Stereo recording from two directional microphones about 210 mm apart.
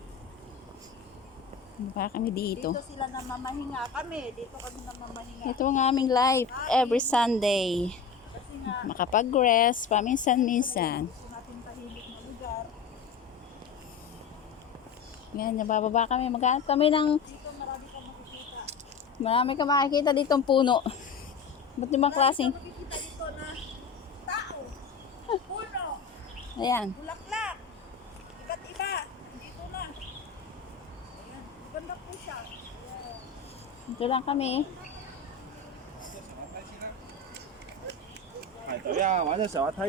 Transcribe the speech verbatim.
Mukha kami dito. Dito sila namamahinga kami. Dito kami namamahinga. Ito ang aming life every Sunday. Makapag-rest paminsan-minsan. Yan, nabababa kami. Maghanap kami ng... Marami ka makikita dito ang puno. Ba't yung mga klaseng... Ayan. Bulaklak. Iba't iba. Dito na. Ayan. Ganda po siya. Ayan. Dito lang kami. Ay, 对呀，玩的小孩太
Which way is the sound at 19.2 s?
25° left (ahead or behind).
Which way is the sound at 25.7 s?
60° left (ahead or behind).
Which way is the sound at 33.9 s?
25° left (ahead or behind).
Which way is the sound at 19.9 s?
20° left (ahead or behind).